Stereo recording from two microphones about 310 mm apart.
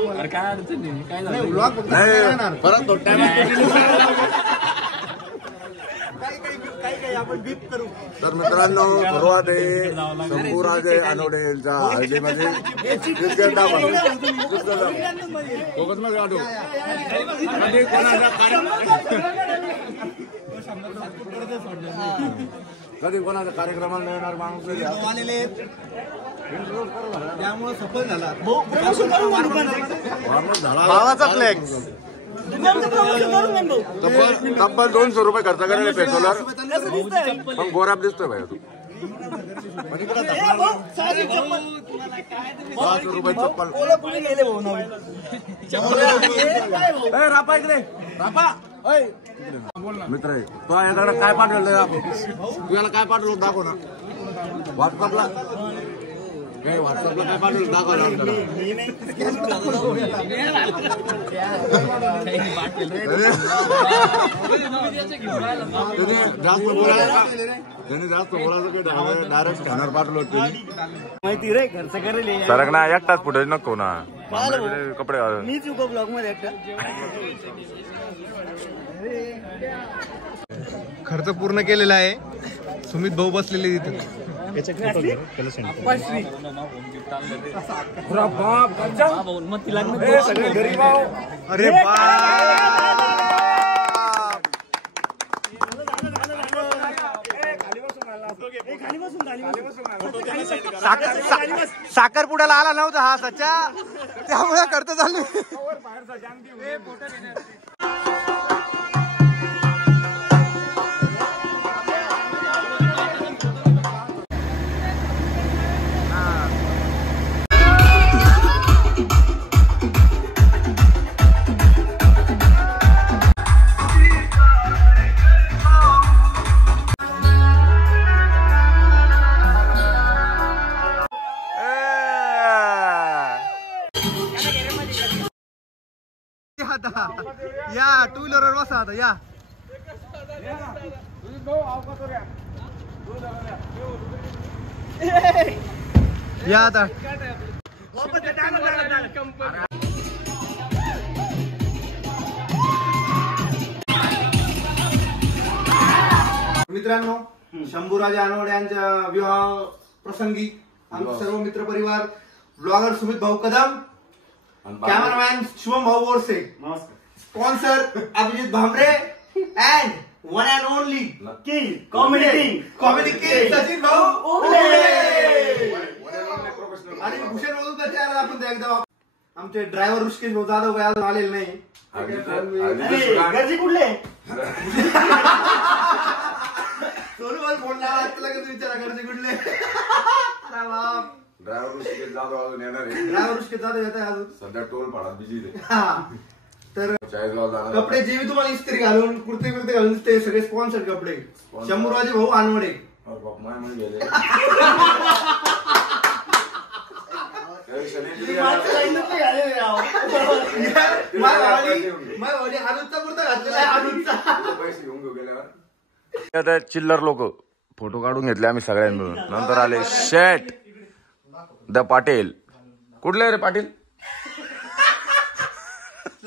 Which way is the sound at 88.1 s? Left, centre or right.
Right.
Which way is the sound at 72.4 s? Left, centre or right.
Centre.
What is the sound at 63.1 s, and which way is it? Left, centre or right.
A man's voice, centre.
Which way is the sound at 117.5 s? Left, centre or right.
Centre.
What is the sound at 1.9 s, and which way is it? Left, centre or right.
A man's voice, centre.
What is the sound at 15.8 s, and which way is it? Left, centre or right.
A man's voice, centre.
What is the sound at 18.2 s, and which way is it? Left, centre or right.
A man's voice, left.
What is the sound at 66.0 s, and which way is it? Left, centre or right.
A man's voice, centre.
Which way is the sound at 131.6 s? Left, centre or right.
Centre.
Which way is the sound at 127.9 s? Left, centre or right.
Centre.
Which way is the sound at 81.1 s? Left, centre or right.
Centre.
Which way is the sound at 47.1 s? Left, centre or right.
Centre.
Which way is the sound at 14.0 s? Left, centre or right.
Right.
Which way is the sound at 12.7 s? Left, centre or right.
Right.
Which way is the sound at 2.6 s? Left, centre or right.
Centre.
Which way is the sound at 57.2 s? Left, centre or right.
Left.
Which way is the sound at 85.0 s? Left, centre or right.
Left.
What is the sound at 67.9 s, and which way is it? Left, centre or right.
A man's voice, centre.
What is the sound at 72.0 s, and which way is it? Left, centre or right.
A man's voice, left.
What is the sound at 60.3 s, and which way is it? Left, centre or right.
Speech, right.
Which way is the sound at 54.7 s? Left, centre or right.
Centre.